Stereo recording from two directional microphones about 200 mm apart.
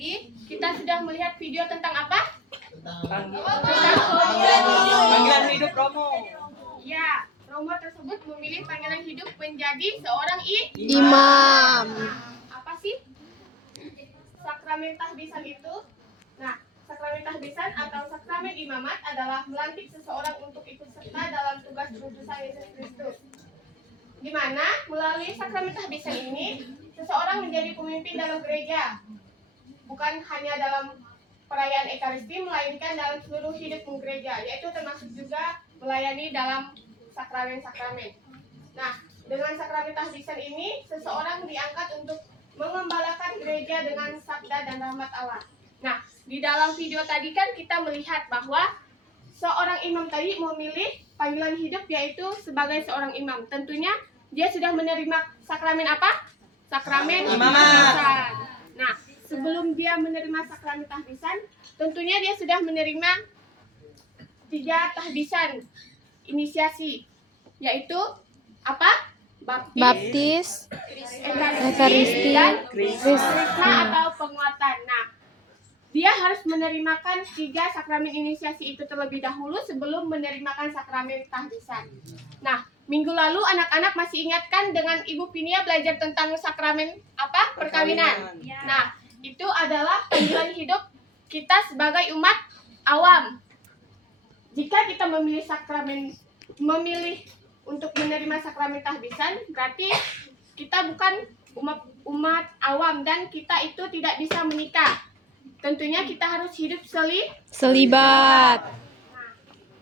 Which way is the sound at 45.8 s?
5° right (ahead or behind).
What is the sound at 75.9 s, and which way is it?
A woman's voice, 25° right (ahead or behind).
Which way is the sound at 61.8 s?
Centre (ahead or behind).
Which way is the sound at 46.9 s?
Centre (ahead or behind).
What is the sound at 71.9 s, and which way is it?
A woman's voice, 10° right (ahead or behind).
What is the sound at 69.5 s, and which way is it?
A woman's voice, 20° right (ahead or behind).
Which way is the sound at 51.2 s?
10° right (ahead or behind).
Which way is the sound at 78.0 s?
10° right (ahead or behind).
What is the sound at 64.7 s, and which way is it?
A woman's voice, 5° right (ahead or behind).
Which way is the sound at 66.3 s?
10° right (ahead or behind).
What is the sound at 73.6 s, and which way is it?
A woman's voice, 10° right (ahead or behind).